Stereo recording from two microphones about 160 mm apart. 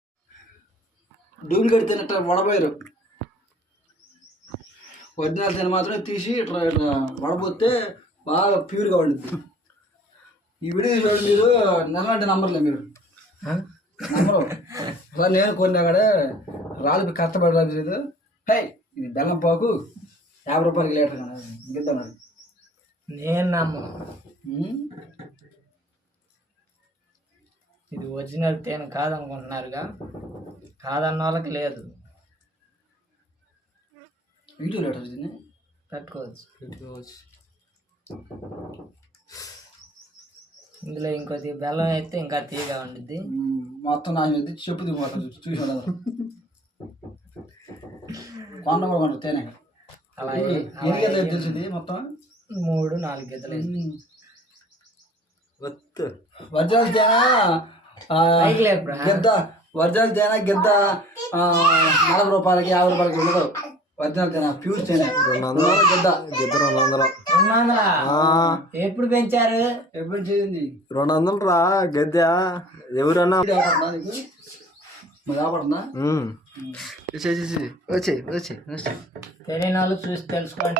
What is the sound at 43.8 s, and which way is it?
Speech, 30° left (ahead or behind).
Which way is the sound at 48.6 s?
30° left (ahead or behind).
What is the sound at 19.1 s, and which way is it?
Speech, 60° left (ahead or behind).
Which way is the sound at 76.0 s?
20° left (ahead or behind).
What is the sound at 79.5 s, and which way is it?
Speech, 20° left (ahead or behind).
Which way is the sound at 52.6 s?
20° right (ahead or behind).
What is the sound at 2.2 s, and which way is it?
Speech, 60° left (ahead or behind).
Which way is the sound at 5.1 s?
45° left (ahead or behind).